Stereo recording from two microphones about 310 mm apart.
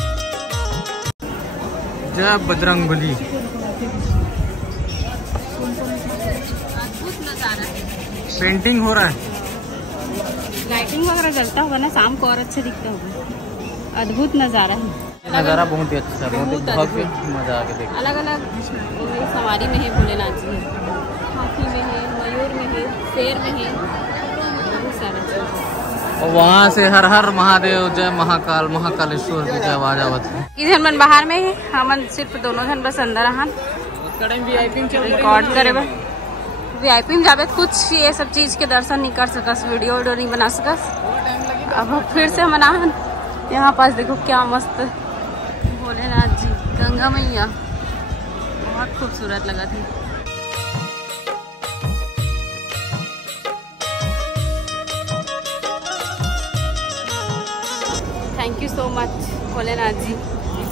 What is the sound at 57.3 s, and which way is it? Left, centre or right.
Music, centre.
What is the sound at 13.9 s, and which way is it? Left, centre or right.
Speech, left.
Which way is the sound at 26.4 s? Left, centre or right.
Left.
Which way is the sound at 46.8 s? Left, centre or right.
Centre.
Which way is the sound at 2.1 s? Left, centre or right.
Centre.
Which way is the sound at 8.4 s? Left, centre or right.
Centre.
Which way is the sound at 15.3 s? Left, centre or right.
Centre.